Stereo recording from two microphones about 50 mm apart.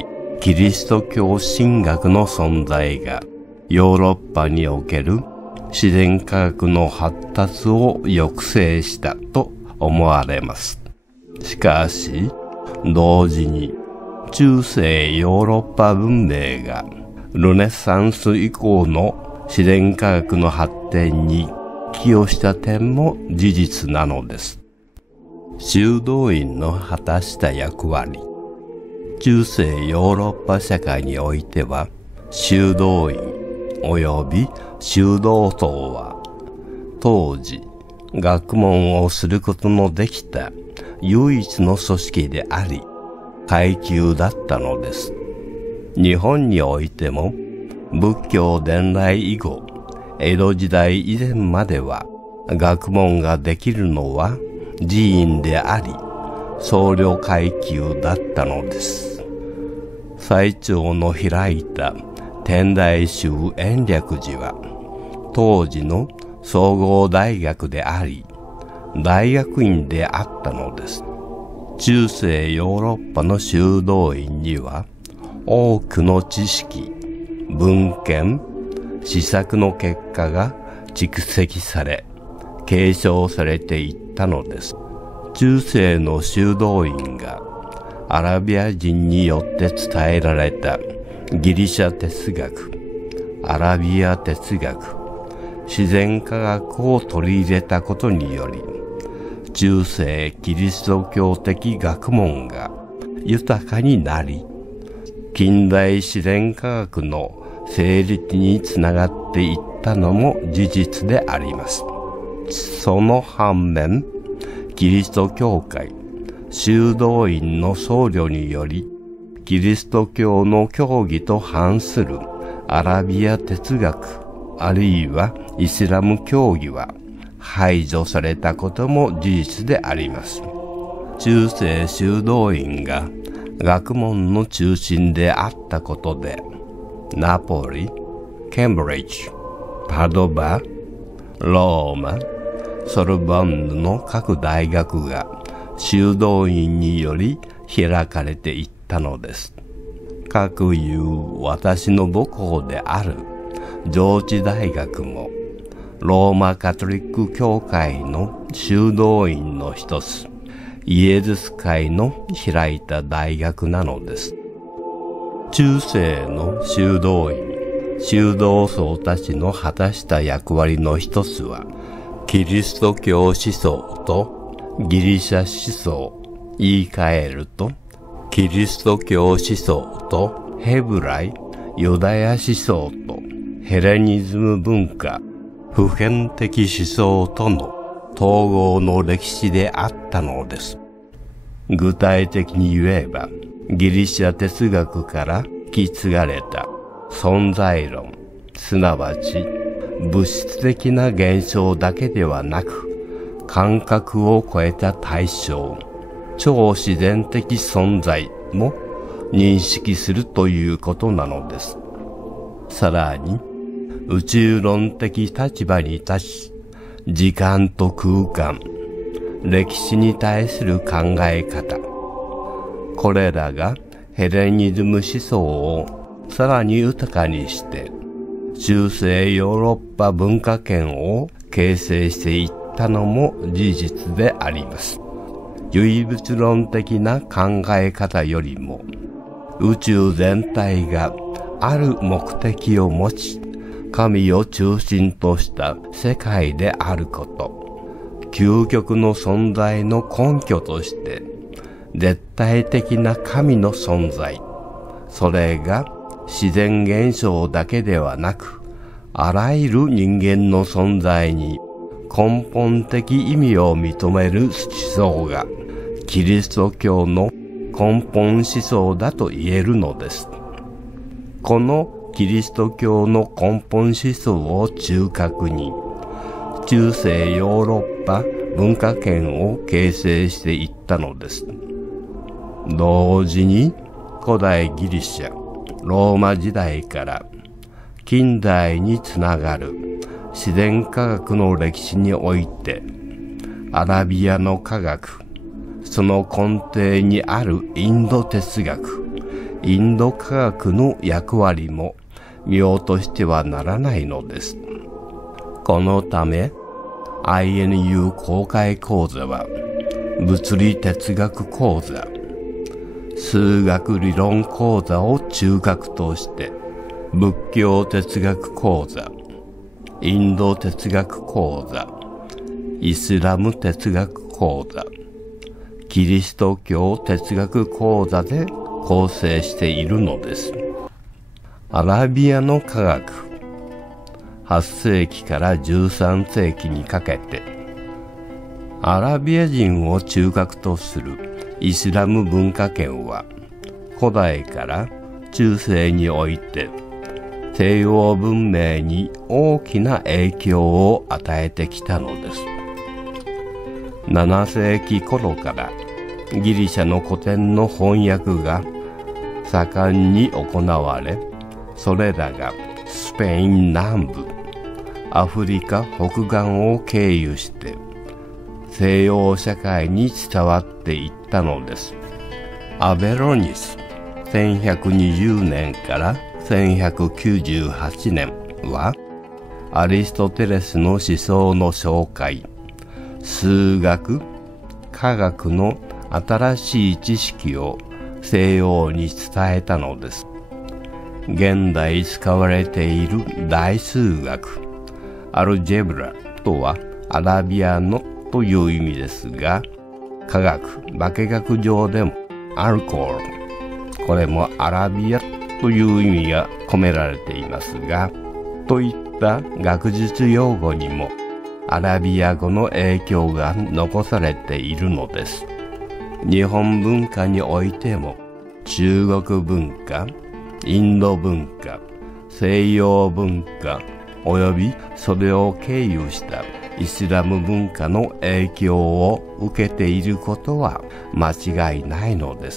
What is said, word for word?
キリスト教神学の存在がヨーロッパにおける自然科学の発達を抑制したと思われます。しかし、同時に中世ヨーロッパ文明がルネサンス以降の自然科学の発展に寄与した点も事実なのです。修道院の果たした役割。中世ヨーロッパ社会においては、修道院及び修道僧は、当時、学問をすることのできた唯一の組織であり、階級だったのです。日本においても、仏教伝来以後、江戸時代以前までは、学問ができるのは寺院であり、僧侶階級だったのです。最澄の開いた天台宗延暦寺は、当時の総合大学であり、大学院であったのです。中世ヨーロッパの修道院には、多くの知識、文献、思索の結果が蓄積され、継承されていったのです。中世の修道院がアラビア人によって伝えられたギリシャ哲学、アラビア哲学、自然科学を取り入れたことにより、中世キリスト教的学問が豊かになり、近代自然科学の成立につながっていったのも事実であります。その反面、キリスト教会、修道院の僧侶により、キリスト教の教義と反するアラビア哲学、あるいはイスラム教義は排除されたことも事実であります。中世修道院が学問の中心であったことで、ナポリ、ケンブリッジ、パドバ、ローマ、ソルボンヌの各大学が修道院により開かれていったのです。かくいう私の母校である上智大学もローマカトリック教会の修道院の一つ、イエズス会の開いた大学なのです。中世の修道院、修道僧たちの果たした役割の一つは、キリスト教思想とギリシャ思想、言い換えると、キリスト教思想とヘブライ、ユダヤ思想とヘレニズム文化、普遍的思想との統合の歴史であったのです。具体的に言えば、ギリシャ哲学から引き継がれた存在論、すなわち物質的な現象だけではなく、感覚を超えた対象、超自然的存在も認識するということなのです。さらに、宇宙論的立場に立ち、 時間と空間、歴史に対する考え方。これらがヘレニズム思想をさらに豊かにして、中世ヨーロッパ文化圏を形成していったのも事実であります。唯物論的な考え方よりも、宇宙全体がある目的を持ち、神を中心とした世界であること、究極の存在の根拠として、絶対的な神の存在、それが自然現象だけではなく、あらゆる人間の存在に根本的意味を認める思想が、キリスト教の根本思想だと言えるのです。このキリスト教の根本思想を中核に、中世ヨーロッパ文化圏を形成していったのです。同時に古代ギリシャ、ローマ時代から近代につながる自然科学の歴史において、アラビアの科学、その根底にあるインド哲学、インド科学の役割も見落としてはならないのです。このため、アイエヌユー 公開講座は、物理哲学講座、数学理論講座を中核として、仏教哲学講座、インド哲学講座、イスラム哲学講座、キリスト教哲学講座で構成しているのです。アラビアの科学、はっせいきからじゅうさんせいきにかけて、アラビア人を中核とするイスラム文化圏は、古代から中世において、西洋文明に大きな影響を与えてきたのです。ななせいき頃からギリシャの古典の翻訳が盛んに行われ、それらがスペイン南部、アフリカ北岸を経由して西洋社会に伝わっていったのです。アベロニス、せんひゃくにじゅうねんからせんひゃくきゅうじゅうはちねんは、アリストテレスの思想の紹介、数学、科学の新しい知識を西洋に伝えたのです。現代使われている大数学、アルジェブラとはアラビアのという意味ですが、科学、化学上でもアルコール、これもアラビアという意味が込められていますが、といった学術用語にもアラビア語の影響が残されているのです。日本文化においても中国文化、インド文化、西洋文化およびそれを経由したイスラム文化の影響を受けていることは間違いないのです。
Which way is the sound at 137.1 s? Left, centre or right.
Centre.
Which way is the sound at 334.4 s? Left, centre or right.
Centre.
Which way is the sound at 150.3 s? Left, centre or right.
Centre.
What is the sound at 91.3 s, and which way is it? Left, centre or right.
A man's voice, centre.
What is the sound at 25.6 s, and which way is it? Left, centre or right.
A man's voice, centre.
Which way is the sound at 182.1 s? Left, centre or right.
Centre.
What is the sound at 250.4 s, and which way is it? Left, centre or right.
Speech, centre.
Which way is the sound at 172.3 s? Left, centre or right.
Centre.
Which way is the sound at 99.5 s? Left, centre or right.
Centre.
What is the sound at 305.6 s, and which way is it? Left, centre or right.
Speech, centre.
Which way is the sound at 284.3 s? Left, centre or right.
Centre.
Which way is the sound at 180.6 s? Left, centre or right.
Centre.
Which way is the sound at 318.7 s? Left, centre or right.
Centre.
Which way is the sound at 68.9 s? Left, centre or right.
Centre.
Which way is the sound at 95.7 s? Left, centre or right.
Centre.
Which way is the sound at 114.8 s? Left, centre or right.
Centre.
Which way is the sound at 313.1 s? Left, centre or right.
Centre.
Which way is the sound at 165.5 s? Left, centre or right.
Centre.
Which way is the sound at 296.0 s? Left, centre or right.
Centre.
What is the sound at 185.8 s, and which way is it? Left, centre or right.
Speech, centre.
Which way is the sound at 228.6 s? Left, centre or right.
Centre.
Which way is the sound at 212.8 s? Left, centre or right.
Centre.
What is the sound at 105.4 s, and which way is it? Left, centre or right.
A man's voice, centre.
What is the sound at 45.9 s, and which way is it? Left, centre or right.
Speech, centre.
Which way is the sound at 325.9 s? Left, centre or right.
Centre.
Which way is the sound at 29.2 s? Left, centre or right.
Centre.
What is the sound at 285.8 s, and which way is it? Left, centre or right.
Music, centre.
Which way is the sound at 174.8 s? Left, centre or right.
Centre.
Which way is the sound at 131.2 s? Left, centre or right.
Centre.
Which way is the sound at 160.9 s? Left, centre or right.
Centre.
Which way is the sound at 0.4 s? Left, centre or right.
Centre.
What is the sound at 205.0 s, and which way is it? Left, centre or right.
Speech, centre.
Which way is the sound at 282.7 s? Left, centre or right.
Centre.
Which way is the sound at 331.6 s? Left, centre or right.
Centre.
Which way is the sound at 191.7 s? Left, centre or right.
Centre.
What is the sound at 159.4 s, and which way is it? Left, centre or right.
Music, centre.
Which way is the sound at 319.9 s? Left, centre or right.
Centre.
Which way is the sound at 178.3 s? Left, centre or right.
Centre.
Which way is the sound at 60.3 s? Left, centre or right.
Centre.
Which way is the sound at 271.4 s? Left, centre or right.
Centre.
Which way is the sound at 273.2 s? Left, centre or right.
Centre.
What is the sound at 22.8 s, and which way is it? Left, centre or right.
Speech, centre.